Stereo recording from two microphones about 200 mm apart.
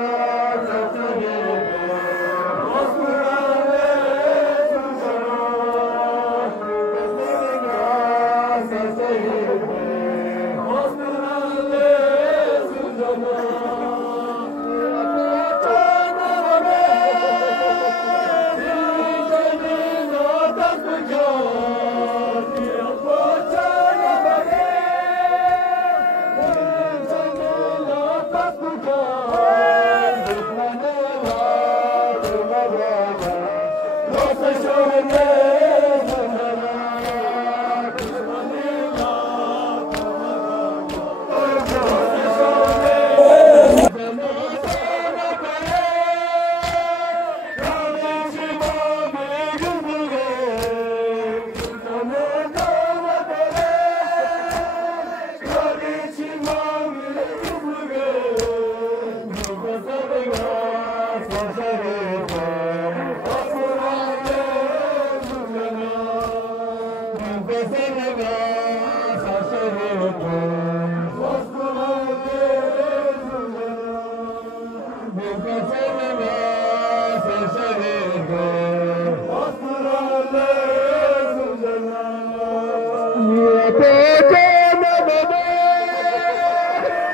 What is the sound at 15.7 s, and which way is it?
Chant, 30° left (ahead or behind).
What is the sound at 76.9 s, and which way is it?
Chant, centre (ahead or behind).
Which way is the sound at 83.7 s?
60° left (ahead or behind).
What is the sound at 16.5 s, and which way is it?
Choir, 30° left (ahead or behind).